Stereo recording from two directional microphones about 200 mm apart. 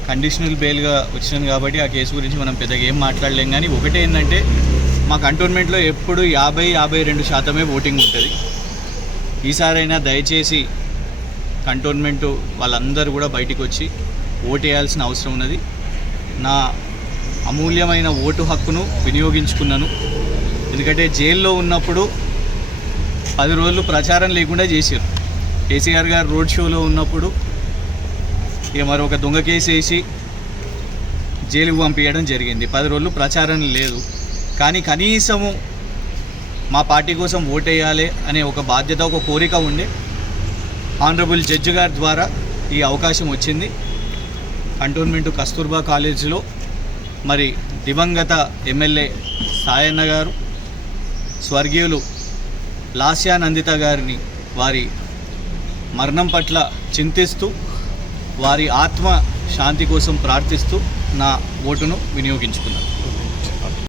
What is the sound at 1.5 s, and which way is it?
A man's voice, 25° right (ahead or behind).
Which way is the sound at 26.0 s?
20° right (ahead or behind).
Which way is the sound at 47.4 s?
55° right (ahead or behind).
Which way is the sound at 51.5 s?
20° right (ahead or behind).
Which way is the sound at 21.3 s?
20° right (ahead or behind).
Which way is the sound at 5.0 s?
20° right (ahead or behind).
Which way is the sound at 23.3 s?
20° right (ahead or behind).